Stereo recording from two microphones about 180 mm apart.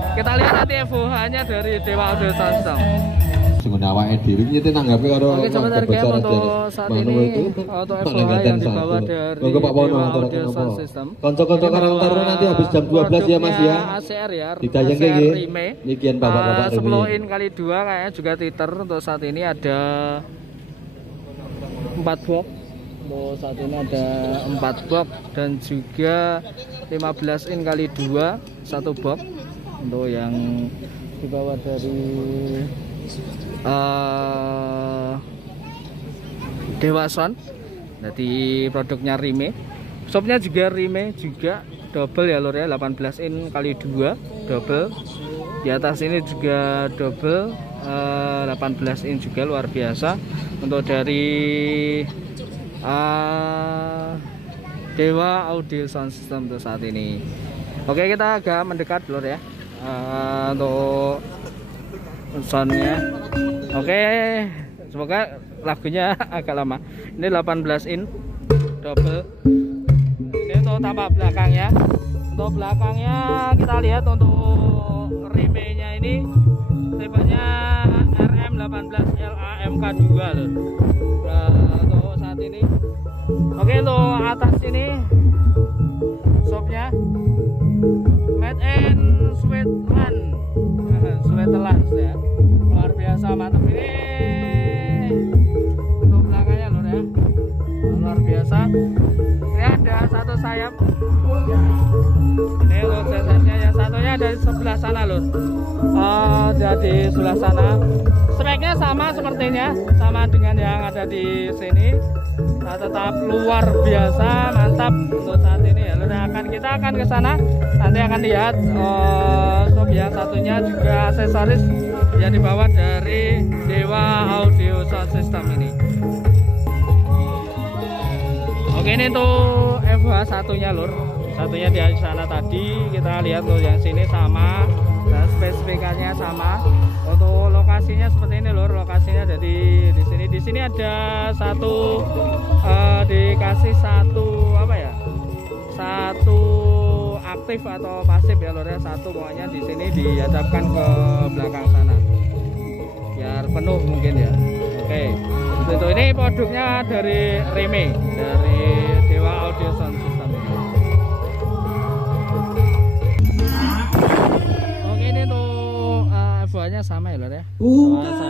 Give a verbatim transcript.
Kita lihat nanti F O H-nya dari Dewa Audio System. Awake dhewe nyete nanggapi karo Oke, coba harga untuk saat ini untuk F O H yang dibawa dari Dewa Audio System. Konco-konco karakter nanti habis jam dua belas ya Mas ya. A C R ya. Dikajeng iki. Nikian bapak-bapak ini. sepuluh in kali dua kayaknya juga Twitter untuk saat ini ada empat box. Untuk saat ini ada empat box dan juga lima belas in kali dua satu box untuk yang dibawa dari Uh, Dewa Sound. Jadi produknya Rime, shopnya juga Rime juga double ya lor ya, delapan belas in kali dua double. Di atas ini juga double uh, delapan belas in juga, luar biasa. Untuk dari uh, Dewa Audio Sound System untuk saat ini. Oke, kita agak mendekat lor ya uh, untuk soundnya. Oke, semoga lagunya agak lama. Ini delapan belas in double. Ini untuk tampak belakangnya. Untuk belakangnya kita lihat untuk Rime-nya ini tipenya R M delapan belas L A M K dua loh. Nah, untuk saat ini. Oke, untuk atas ini shopnya Made in Switzerland. Switzerland ya. Luar biasa mantap ini. Untuk belakangnya lor ya. Luar biasa. Ini ada satu sayap. Ini untuk setnya, yang satunya dari sebelah sana lor. Uh, dari sebelah sana. Speknya sama sepertinya, sama dengan yang ada di sini. Nah, tetap luar biasa mantap untuk saat ini ya lor. Akan kita akan ke sana. Nanti akan lihat uh, shop yang satunya juga aksesoris yang dibawa dari Dewa Audio Sound System ini. Oke, ini tuh F H satunya lur. Satunya di sana tadi, kita lihat loh yang sini sama dan spesifikasinya sama. Untuk lokasinya seperti ini lur, lokasinya dari di sini. Di sini ada satu uh, dikasih satu apa ya? Satu aktif atau pasif ya lor ya, satu pokoknya di sini dihadapkan ke belakang sana biar penuh mungkin ya. Oke, itu ini produknya dari Rime, dari Dewa Audio Sound System ini. Oke, ini tuh uh, F O H-nya sama ya lor ya.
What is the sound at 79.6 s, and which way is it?
A man's voice, centre (ahead or behind).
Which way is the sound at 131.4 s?
5° right (ahead or behind).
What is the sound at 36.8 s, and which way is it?
Speech, 30° right (ahead or behind).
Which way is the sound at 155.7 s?
5° right (ahead or behind).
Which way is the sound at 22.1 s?
25° right (ahead or behind).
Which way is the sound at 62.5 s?
10° left (ahead or behind).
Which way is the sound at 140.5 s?
5° right (ahead or behind).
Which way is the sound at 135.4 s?
15° right (ahead or behind).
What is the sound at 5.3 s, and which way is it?
Speech, 20° right (ahead or behind).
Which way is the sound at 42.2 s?
20° right (ahead or behind).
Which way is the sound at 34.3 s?
40° right (ahead or behind).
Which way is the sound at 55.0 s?
35° right (ahead or behind).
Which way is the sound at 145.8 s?
10° right (ahead or behind).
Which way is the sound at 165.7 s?
30° right (ahead or behind).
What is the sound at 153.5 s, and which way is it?
Speech, 5° right (ahead or behind).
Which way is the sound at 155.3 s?
15° left (ahead or behind).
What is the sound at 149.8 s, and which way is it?
Music, 10° right (ahead or behind).